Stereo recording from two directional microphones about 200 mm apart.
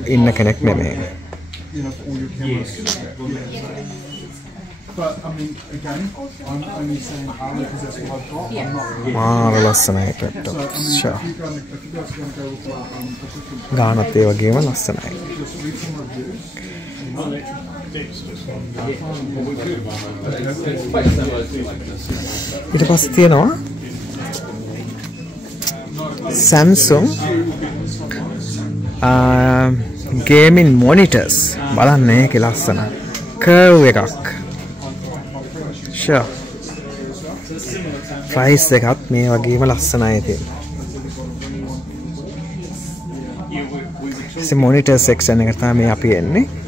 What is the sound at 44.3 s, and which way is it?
Speech, 15° left (ahead or behind).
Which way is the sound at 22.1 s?
20° left (ahead or behind).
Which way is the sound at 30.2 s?
5° left (ahead or behind).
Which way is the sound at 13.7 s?
20° left (ahead or behind).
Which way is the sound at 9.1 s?
15° left (ahead or behind).